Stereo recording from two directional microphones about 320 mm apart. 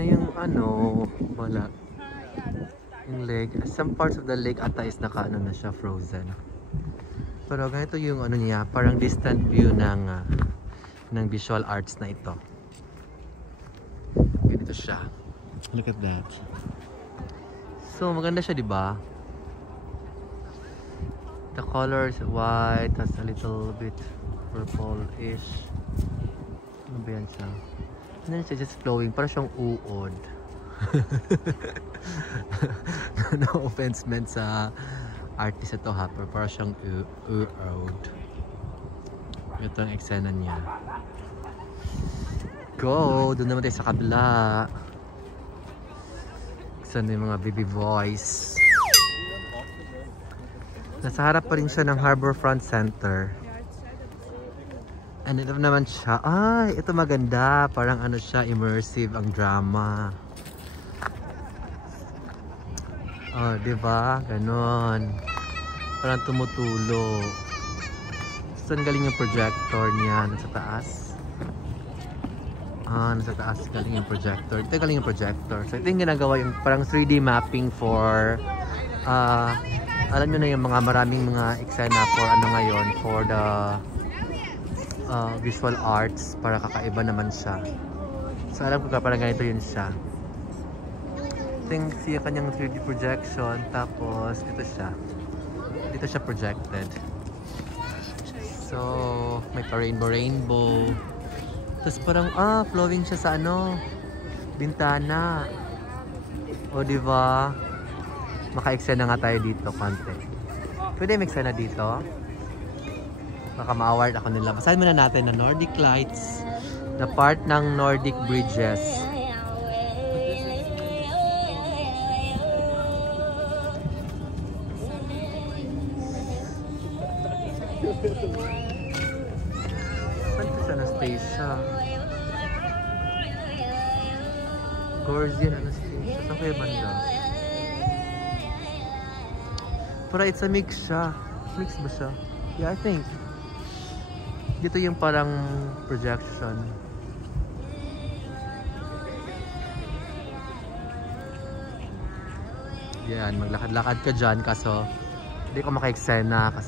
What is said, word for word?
Yung ano, wala. Yung lake. Some parts of the lake ata is naka ano na siya, frozen. Pero ganito yung ano niya, parang distant view ng uh, ng visual arts na ito. Ganito siya. Look at that. So maganda siya, di ba? The color is white, has a little bit purple-ish. Ano ba yan siya? Ano siya, just flowing, para siyang uod. No offense meant sa artist ito ha, pero para siyang uod. Ito ang eksena niya. Go! Doon naman tayo sa kabila. Eksena yung mga baby boys. Nasa harap pa rin siya ng Harbourfront Center. And ito naman siya. Ay, ito maganda. Parang ano siya, immersive ang drama. Oh, diba? Ganon. Parang tumutulo. Saan galing yung projector niya? Nasa taas? Ah, nasa taas galing yung projector. Ito galing yung projector. So ito yung ginagawa yung parang three D mapping for uh, alam nyo na yung mga maraming mga eksena for ano ngayon, for the uh, visual arts, para kakaiba naman siya. So alam ko ka parang ganito yun siya. Ito yung siya kanyang three D projection, tapos ito siya. Dito siya projected. So may pa-rainbow rainbow. Tapos parang ah, flowing siya sa ano, bintana. O diba? Maka-eksena nga tayo dito, konti. Pwede mag-eksena dito? Baka ma-award ako nila. Basahin muna natin na Nordic Lights. The part ng Nordic Bridges. Saan ito sa Anastasia? Gorzian Anastasia. Saan kayo banda? Pero it's a mix siya. Mix ba siya? Yeah, I think. Dito yung parang projection. Yan, maglakad-lakad ka dyan kaso hindi ko maka-eksena kasi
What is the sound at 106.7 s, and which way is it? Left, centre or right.
Speech, centre.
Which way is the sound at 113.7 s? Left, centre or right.
Centre.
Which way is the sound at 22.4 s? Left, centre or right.
Centre.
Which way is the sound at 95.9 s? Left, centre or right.
Centre.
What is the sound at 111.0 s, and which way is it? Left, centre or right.
Speech, centre.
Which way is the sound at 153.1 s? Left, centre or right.
Centre.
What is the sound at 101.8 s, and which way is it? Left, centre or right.
Speech, centre.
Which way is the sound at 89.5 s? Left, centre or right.
Centre.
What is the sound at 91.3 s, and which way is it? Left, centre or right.
Speech, centre.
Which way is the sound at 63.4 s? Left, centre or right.
Centre.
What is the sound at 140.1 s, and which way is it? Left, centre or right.
A man's voice, centre.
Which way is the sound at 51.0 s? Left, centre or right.
Centre.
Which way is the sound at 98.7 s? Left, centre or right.
Centre.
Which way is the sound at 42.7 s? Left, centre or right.
Centre.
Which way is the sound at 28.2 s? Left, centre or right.
Centre.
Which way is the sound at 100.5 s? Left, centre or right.
Left.